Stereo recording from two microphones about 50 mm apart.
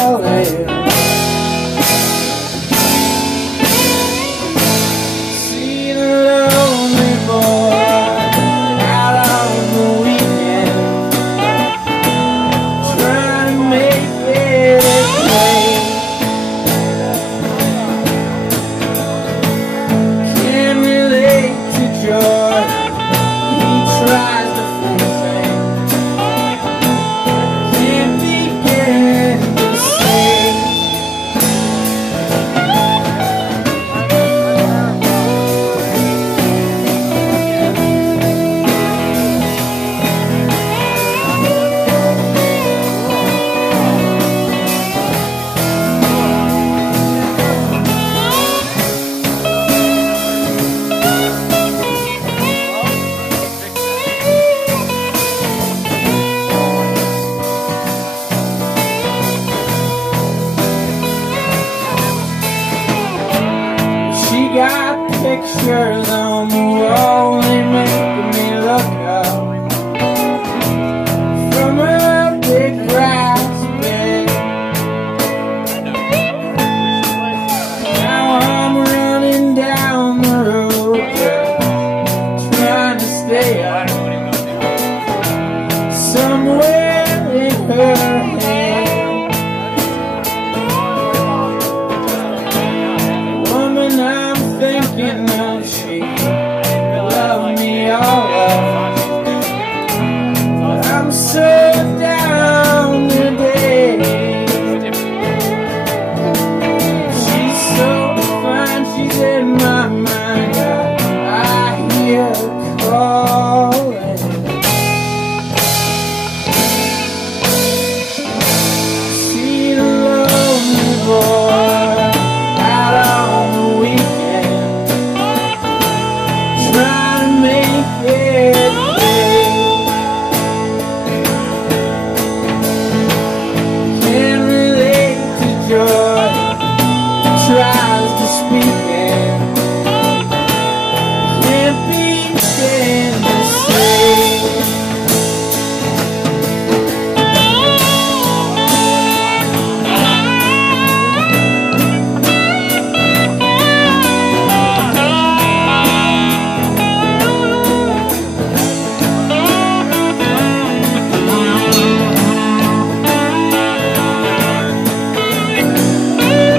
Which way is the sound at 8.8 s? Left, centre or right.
Left.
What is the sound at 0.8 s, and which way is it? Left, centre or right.
Music, centre.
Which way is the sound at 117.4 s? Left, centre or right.
Centre.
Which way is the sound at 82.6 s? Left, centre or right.
Left.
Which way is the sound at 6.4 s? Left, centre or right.
Centre.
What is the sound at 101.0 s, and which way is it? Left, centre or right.
Music, left.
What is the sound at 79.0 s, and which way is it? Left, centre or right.
Music, left.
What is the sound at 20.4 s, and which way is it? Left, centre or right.
Music, left.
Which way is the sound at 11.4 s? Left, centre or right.
Centre.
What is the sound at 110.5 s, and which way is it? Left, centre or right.
Music, centre.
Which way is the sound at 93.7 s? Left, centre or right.
Left.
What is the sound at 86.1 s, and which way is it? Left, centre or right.
Music, left.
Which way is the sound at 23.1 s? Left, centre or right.
Centre.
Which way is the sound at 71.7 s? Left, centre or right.
Left.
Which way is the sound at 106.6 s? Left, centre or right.
Centre.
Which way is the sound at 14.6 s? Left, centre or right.
Centre.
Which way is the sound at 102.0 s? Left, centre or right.
Left.